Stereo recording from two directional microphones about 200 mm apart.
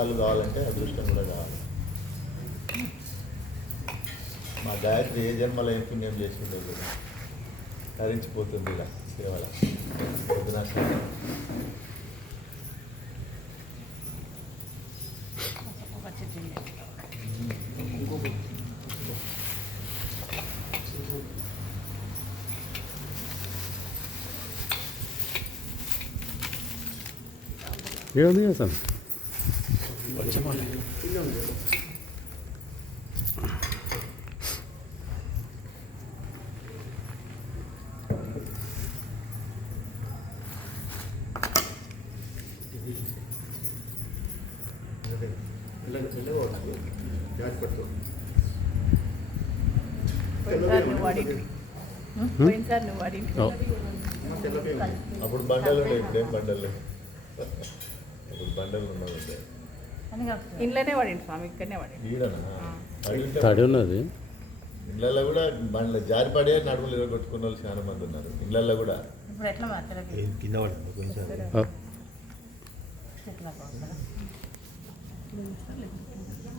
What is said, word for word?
కావాలంటే అదృష్టం కూడా కావాలి. మా గాయత్రి ఏ జన్మలో ఏం పుణ్యం చేసిందో కూడా తరించిపోతుంది ఇలా సేవల పొద్దున. ఏముంది సార్ అప్పుడు బండలు ఉన్నాయి, ఇప్పుడేం బండలు అప్పుడు బండలు ఉన్నాయి. ఇంట్లోనే పడింది స్వామి, ఇక్కడనే పడింది. తడి ఉన్నది. ఇళ్ళల్లో కూడా బండ్ల జారిపడే నడుములు ఇరగొట్టుకున్న వాళ్ళు చాలా మంది ఉన్నారు. ఇళ్ళల్లో కూడా కింద పడింది కొంచెం.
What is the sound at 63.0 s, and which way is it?
A man's voice, 25° left (ahead or behind).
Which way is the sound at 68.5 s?
35° left (ahead or behind).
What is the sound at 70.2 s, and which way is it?
Speech, 55° right (ahead or behind).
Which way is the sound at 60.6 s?
Centre (ahead or behind).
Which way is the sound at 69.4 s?
20° left (ahead or behind).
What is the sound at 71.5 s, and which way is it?
A woman's voice, 5° right (ahead or behind).